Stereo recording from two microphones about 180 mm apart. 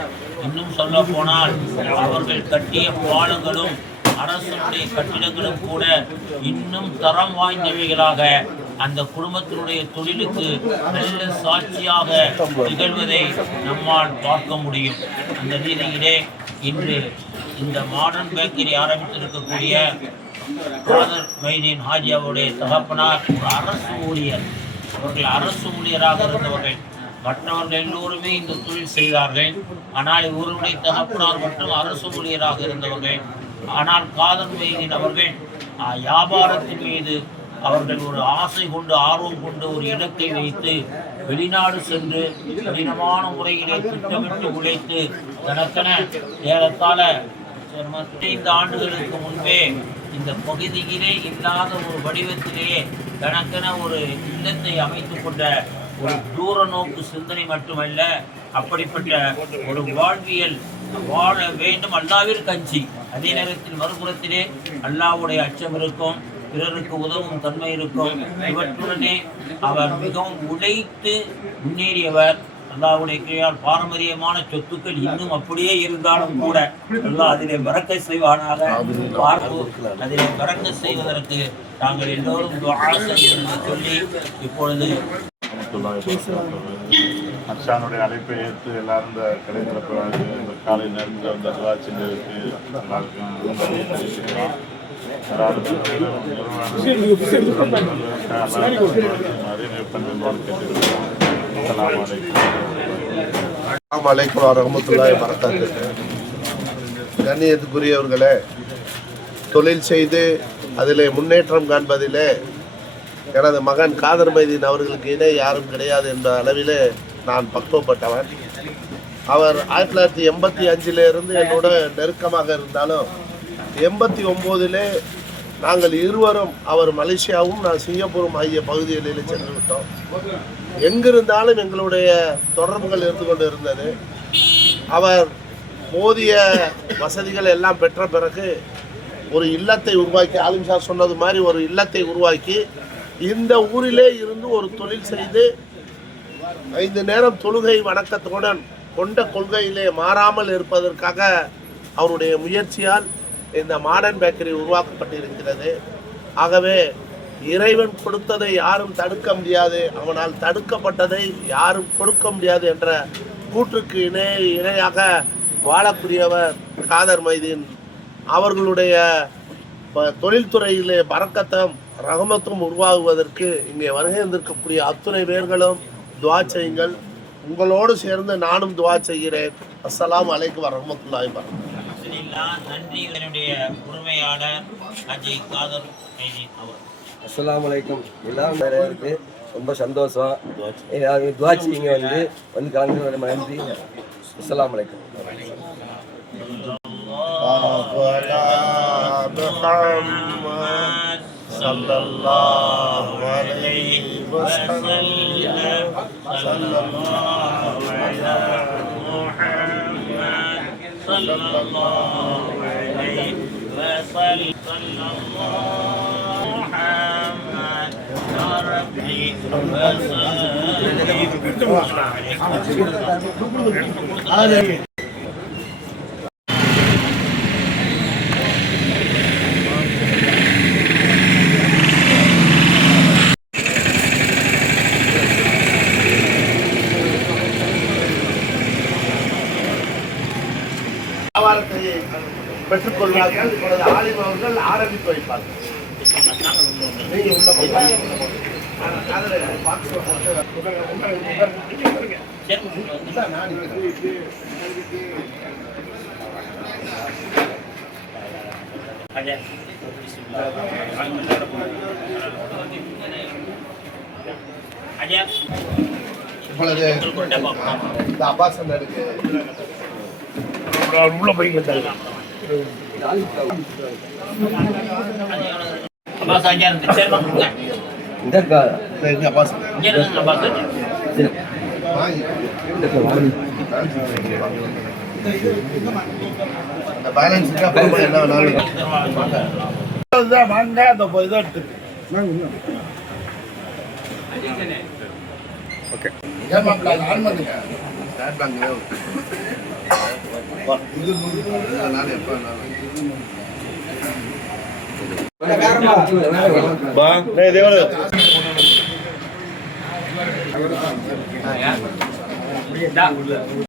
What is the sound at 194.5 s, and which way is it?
A man's voice, centre (ahead or behind).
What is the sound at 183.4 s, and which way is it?
A man's voice, centre (ahead or behind).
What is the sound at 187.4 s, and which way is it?
Speech, 50° left (ahead or behind).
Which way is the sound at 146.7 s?
5° left (ahead or behind).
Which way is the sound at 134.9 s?
5° left (ahead or behind).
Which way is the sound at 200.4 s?
5° right (ahead or behind).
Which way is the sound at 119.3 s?
5° left (ahead or behind).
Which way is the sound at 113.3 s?
5° left (ahead or behind).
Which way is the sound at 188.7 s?
5° left (ahead or behind).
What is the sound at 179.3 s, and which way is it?
A man's voice, 10° left (ahead or behind).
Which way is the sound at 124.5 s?
5° left (ahead or behind).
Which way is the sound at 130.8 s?
Centre (ahead or behind).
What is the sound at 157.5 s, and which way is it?
Speech, 10° left (ahead or behind).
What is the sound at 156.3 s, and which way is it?
A man's voice, 5° left (ahead or behind).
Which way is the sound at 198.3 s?
35° right (ahead or behind).